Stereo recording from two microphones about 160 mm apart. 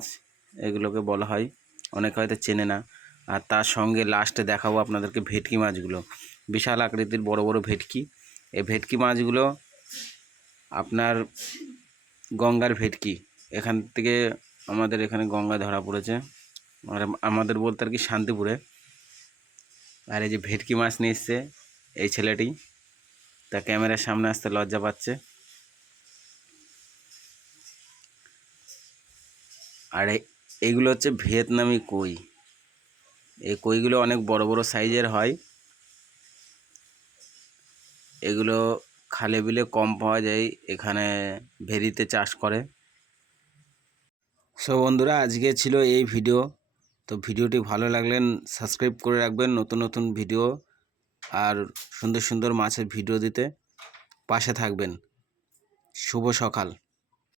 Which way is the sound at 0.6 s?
10° right (ahead or behind).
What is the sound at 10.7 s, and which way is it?
Speech, 15° right (ahead or behind).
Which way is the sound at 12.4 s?
10° right (ahead or behind).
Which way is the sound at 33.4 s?
20° right (ahead or behind).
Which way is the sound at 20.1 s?
10° right (ahead or behind).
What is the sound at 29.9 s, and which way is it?
Speech, 15° right (ahead or behind).